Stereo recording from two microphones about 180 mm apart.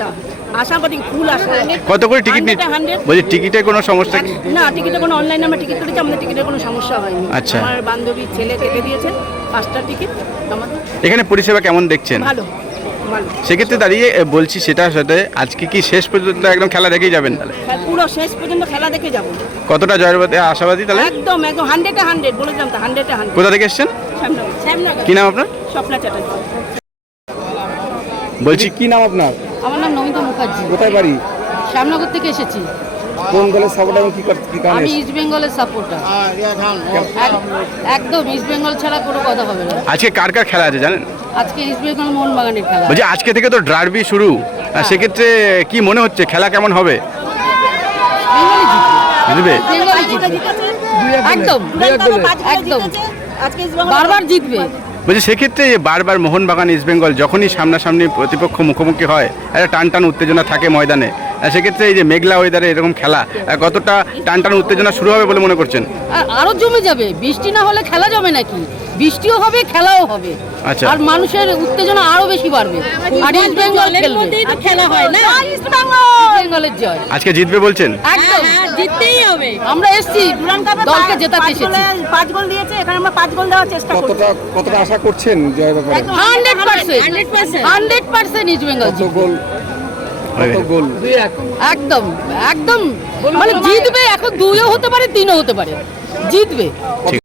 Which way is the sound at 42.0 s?
5° left (ahead or behind).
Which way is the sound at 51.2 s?
5° left (ahead or behind).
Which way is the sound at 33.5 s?
40° right (ahead or behind).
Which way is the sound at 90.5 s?
50° right (ahead or behind).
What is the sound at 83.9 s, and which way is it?
Speech, 50° right (ahead or behind).